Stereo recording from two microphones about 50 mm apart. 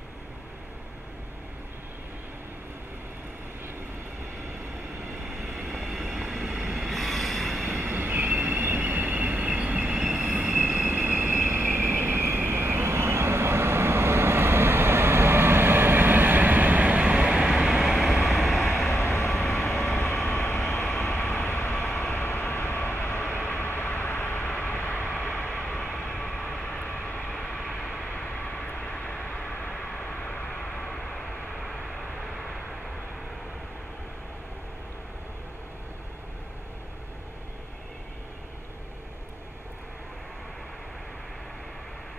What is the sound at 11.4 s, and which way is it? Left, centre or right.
Train, right.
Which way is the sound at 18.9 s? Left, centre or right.
Left.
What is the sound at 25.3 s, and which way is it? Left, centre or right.
Vehicle, left.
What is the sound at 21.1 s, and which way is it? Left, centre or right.
Vehicle, left.